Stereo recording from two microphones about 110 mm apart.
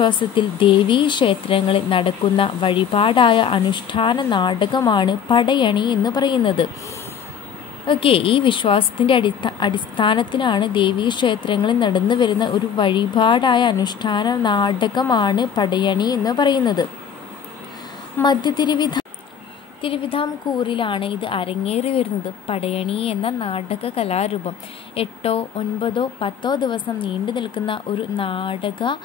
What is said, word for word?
വിശ്വാസത്തിൽ ദേവീക്ഷേത്രങ്ങളിൽ നടക്കുന്ന വഴിപാടായ അനുഷ്ഠാന നാടകമാണ് പടയണി എന്ന് പറയുന്നത്. ഓക്കെ, ഈ വിശ്വാസത്തിൻ്റെ അടിസ്ഥാ അടിസ്ഥാനത്തിലാണ് ദേവീക്ഷേത്രങ്ങളിൽ നടന്നു വരുന്ന ഒരു വഴിപാടായ അനുഷ്ഠാന നാടകമാണ് പടയണി എന്ന് പറയുന്നത്. മധ്യ തിരുവിതാ തിരുവിതാംകൂറിലാണ് ഇത് അരങ്ങേറി വരുന്നത്. പടയണി എന്ന നാടക കലാരൂപം എട്ടോ ഒൻപതോ പത്തോ ദിവസം നീണ്ടു നിൽക്കുന്ന ഒരു നാടക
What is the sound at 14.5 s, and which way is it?
A woman's voice, 45° left (ahead or behind).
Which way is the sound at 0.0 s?
50° left (ahead or behind).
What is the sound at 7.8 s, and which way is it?
Speech, 55° left (ahead or behind).